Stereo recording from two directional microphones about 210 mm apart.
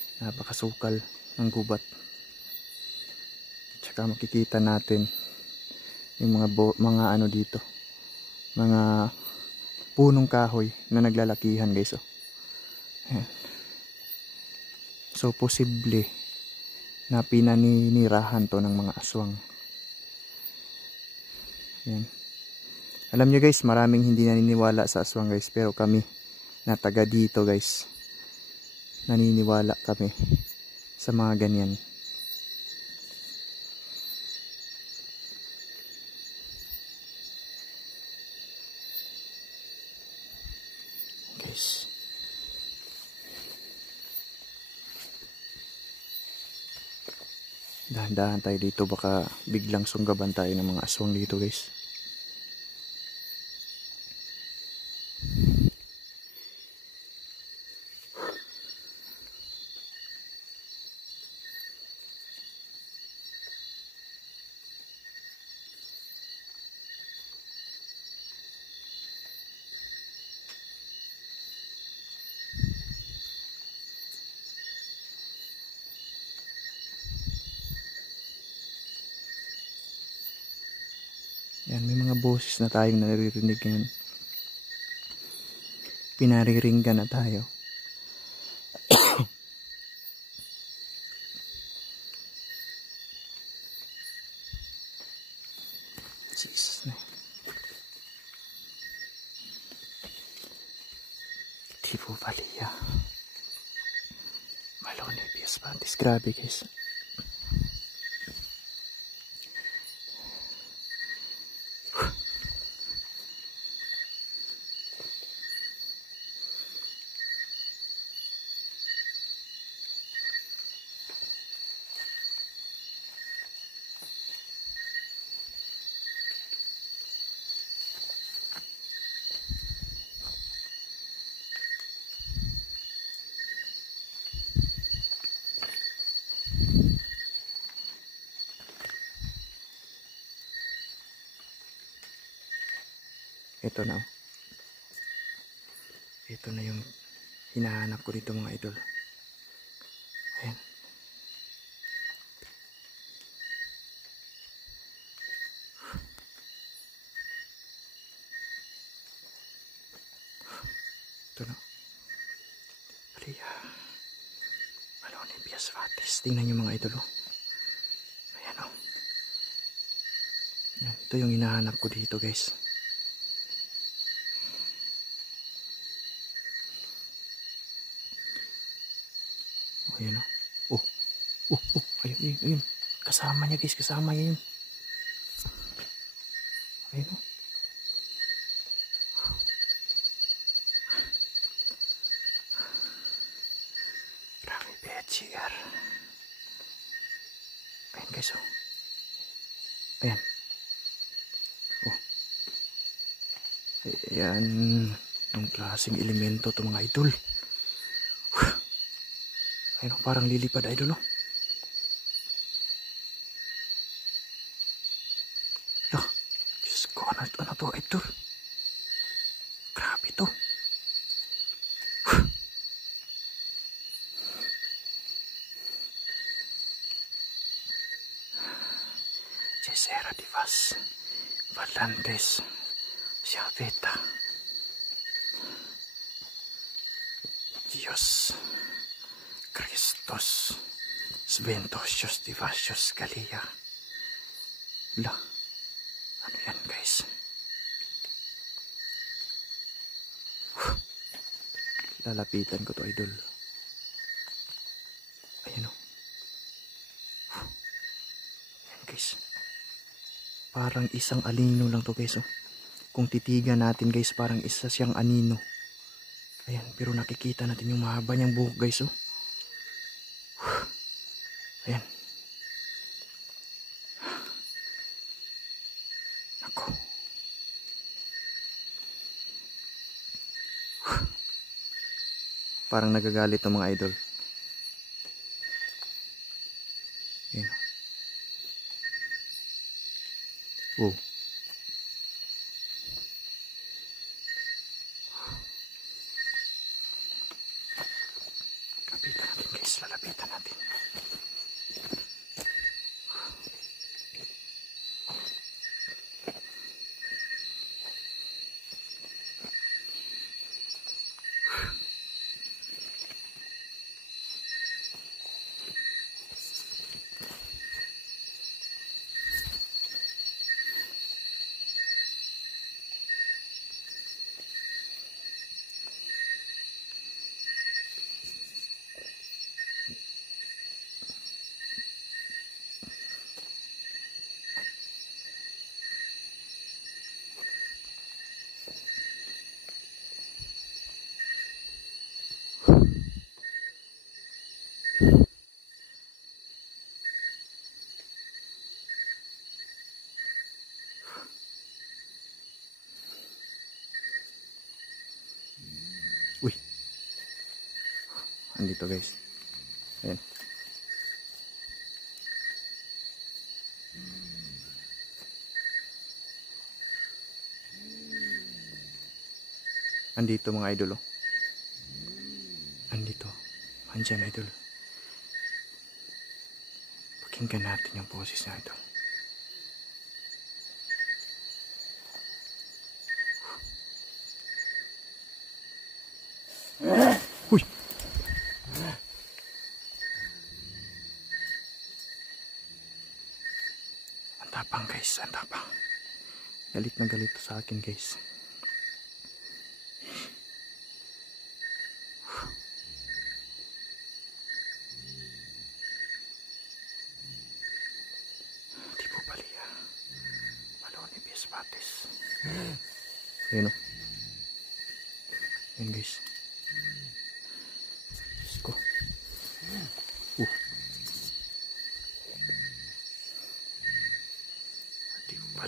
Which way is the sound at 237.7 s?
5° left (ahead or behind).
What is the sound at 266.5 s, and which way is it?
Speech, centre (ahead or behind).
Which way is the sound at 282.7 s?
Centre (ahead or behind).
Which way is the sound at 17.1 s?
10° left (ahead or behind).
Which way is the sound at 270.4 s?
Centre (ahead or behind).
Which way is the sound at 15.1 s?
5° left (ahead or behind).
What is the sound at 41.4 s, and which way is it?
Cricket, 20° left (ahead or behind).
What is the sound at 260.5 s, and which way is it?
Speech, 5° left (ahead or behind).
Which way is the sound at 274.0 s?
5° left (ahead or behind).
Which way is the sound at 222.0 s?
Centre (ahead or behind).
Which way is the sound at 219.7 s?
Centre (ahead or behind).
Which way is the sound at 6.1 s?
15° left (ahead or behind).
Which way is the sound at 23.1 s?
10° left (ahead or behind).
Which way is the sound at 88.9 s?
30° left (ahead or behind).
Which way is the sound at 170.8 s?
Centre (ahead or behind).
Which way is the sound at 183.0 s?
5° right (ahead or behind).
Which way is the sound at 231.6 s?
5° left (ahead or behind).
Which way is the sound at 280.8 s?
Centre (ahead or behind).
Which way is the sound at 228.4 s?
5° left (ahead or behind).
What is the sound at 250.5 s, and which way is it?
Insect, 5° left (ahead or behind).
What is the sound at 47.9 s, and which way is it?
Speech, 15° left (ahead or behind).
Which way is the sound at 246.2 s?
5° left (ahead or behind).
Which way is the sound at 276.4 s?
Centre (ahead or behind).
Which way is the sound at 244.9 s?
5° left (ahead or behind).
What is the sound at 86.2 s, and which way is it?
Speech, 5° left (ahead or behind).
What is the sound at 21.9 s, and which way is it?
Speech, 10° left (ahead or behind).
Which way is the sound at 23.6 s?
10° left (ahead or behind).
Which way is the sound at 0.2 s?
5° left (ahead or behind).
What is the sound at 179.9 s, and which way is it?
Cricket, centre (ahead or behind).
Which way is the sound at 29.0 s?
20° left (ahead or behind).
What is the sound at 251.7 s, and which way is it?
Speech, 5° left (ahead or behind).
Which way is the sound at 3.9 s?
5° left (ahead or behind).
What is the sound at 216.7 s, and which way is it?
Speech, centre (ahead or behind).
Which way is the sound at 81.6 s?
5° left (ahead or behind).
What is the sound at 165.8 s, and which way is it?
Speech, centre (ahead or behind).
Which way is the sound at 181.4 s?
5° right (ahead or behind).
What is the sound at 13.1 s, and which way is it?
Speech, 10° left (ahead or behind).